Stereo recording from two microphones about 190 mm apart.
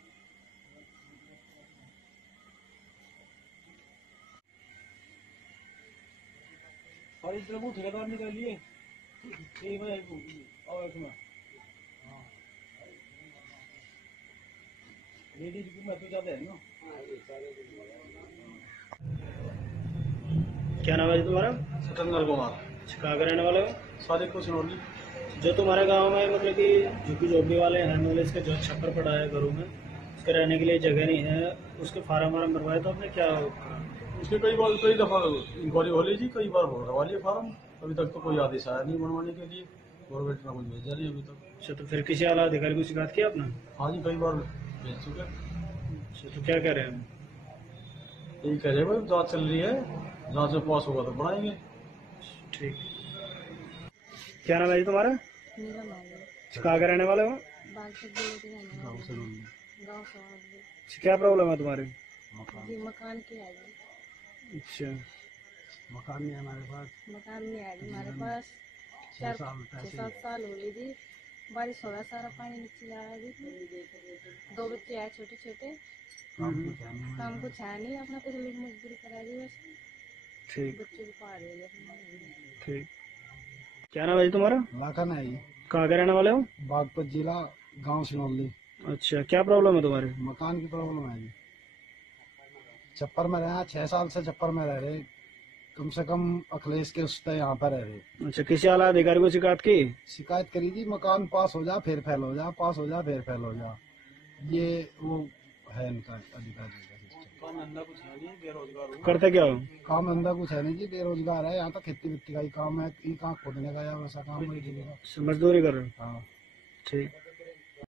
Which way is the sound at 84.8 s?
25° left (ahead or behind).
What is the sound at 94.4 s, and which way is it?
A man's voice, 30° left (ahead or behind).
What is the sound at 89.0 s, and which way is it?
Speech, 10° right (ahead or behind).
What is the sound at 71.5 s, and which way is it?
Speech, 10° left (ahead or behind).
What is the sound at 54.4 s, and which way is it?
A man's voice, 10° right (ahead or behind).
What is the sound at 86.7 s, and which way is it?
A man's voice, 30° left (ahead or behind).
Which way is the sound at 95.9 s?
30° left (ahead or behind).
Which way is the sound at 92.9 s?
25° left (ahead or behind).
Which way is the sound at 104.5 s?
30° left (ahead or behind).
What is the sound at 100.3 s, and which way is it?
A man's voice, 30° left (ahead or behind).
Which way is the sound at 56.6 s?
5° right (ahead or behind).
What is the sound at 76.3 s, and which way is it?
Speech, centre (ahead or behind).